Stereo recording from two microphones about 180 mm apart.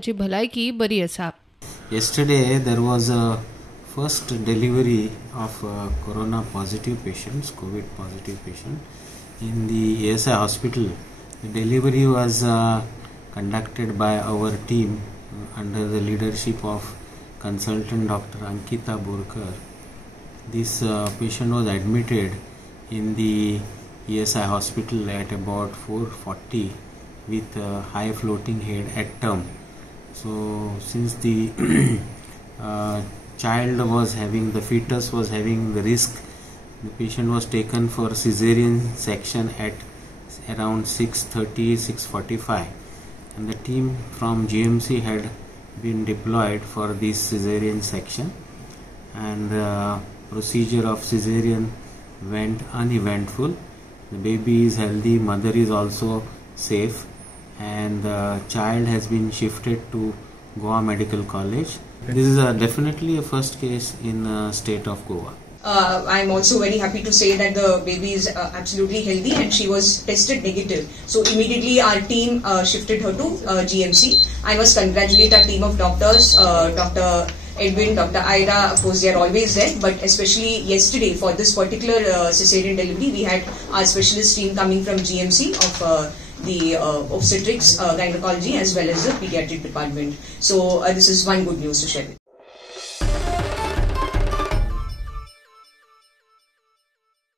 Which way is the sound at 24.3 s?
5° left (ahead or behind).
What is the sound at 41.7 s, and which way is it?
Speech, 15° right (ahead or behind).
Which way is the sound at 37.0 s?
5° left (ahead or behind).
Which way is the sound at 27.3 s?
10° left (ahead or behind).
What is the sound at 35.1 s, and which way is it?
Speech, 5° left (ahead or behind).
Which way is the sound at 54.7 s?
10° left (ahead or behind).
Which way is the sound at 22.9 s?
5° left (ahead or behind).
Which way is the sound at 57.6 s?
10° left (ahead or behind).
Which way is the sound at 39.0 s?
5° left (ahead or behind).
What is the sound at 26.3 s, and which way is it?
Speech, 20° left (ahead or behind).